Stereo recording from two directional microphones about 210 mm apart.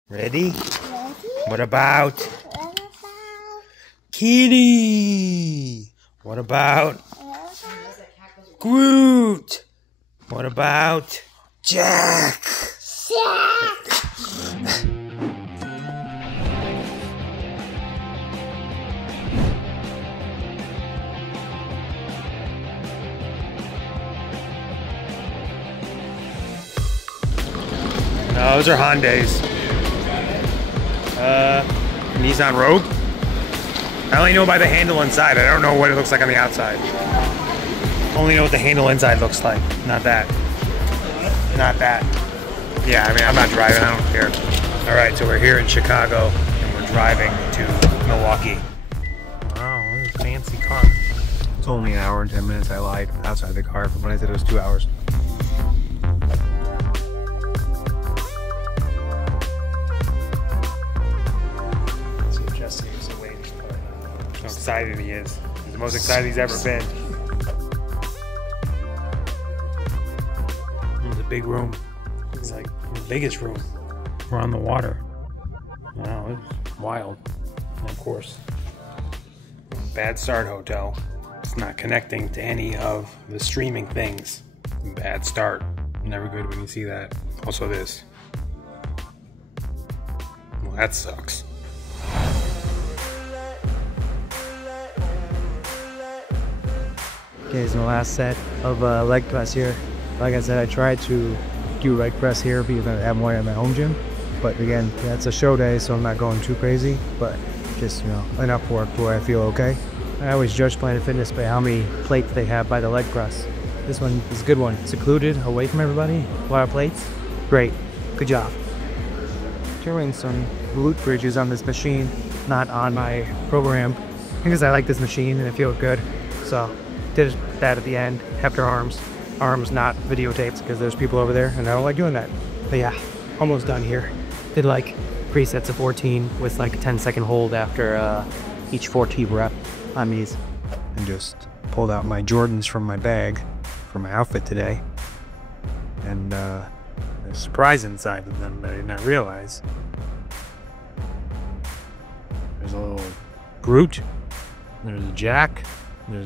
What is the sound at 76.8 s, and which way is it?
Speech, centre (ahead or behind).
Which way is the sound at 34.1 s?
15° right (ahead or behind).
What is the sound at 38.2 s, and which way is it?
Speech, 30° right (ahead or behind).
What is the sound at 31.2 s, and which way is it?
Speech, 30° right (ahead or behind).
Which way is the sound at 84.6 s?
Centre (ahead or behind).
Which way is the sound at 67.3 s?
Centre (ahead or behind).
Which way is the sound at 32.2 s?
10° right (ahead or behind).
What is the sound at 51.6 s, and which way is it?
Speech, centre (ahead or behind).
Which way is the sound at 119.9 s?
Centre (ahead or behind).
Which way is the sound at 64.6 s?
Centre (ahead or behind).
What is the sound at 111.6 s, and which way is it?
Speech, centre (ahead or behind).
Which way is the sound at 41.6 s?
5° right (ahead or behind).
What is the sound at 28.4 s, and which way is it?
Speech, 20° right (ahead or behind).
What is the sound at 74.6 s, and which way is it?
Speech, centre (ahead or behind).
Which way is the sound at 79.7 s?
5° right (ahead or behind).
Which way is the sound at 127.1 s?
Centre (ahead or behind).